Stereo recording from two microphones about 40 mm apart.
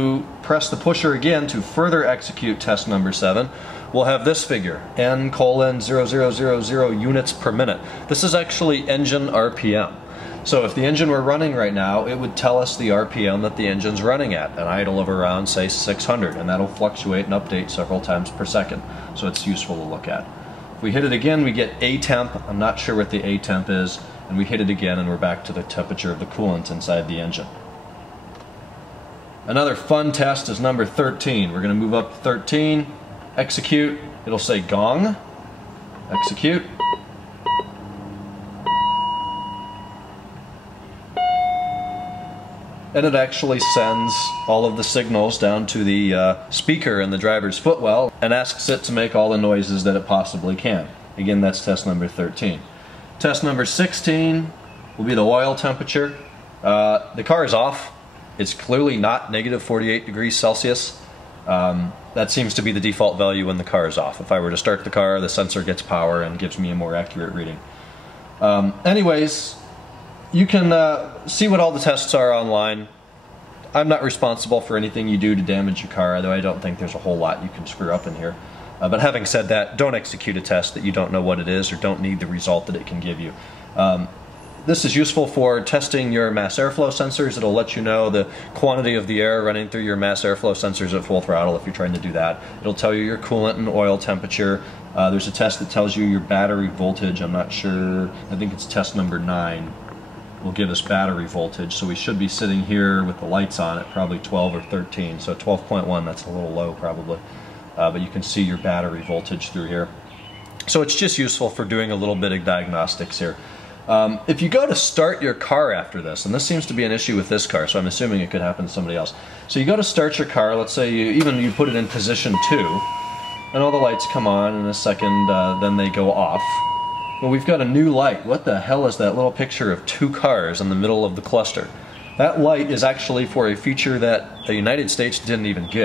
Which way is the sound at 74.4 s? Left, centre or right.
Centre.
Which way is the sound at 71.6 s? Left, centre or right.
Centre.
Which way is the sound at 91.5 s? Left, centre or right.
Centre.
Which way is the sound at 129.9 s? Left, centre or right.
Left.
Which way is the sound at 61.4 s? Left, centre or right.
Centre.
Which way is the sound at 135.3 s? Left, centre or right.
Centre.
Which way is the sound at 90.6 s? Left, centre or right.
Left.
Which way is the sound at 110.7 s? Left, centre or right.
Left.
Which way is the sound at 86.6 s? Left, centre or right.
Centre.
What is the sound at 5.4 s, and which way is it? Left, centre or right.
A man's voice, centre.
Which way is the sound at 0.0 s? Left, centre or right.
Centre.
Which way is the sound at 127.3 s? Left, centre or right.
Centre.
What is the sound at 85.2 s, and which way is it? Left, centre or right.
Speech, centre.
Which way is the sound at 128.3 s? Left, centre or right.
Centre.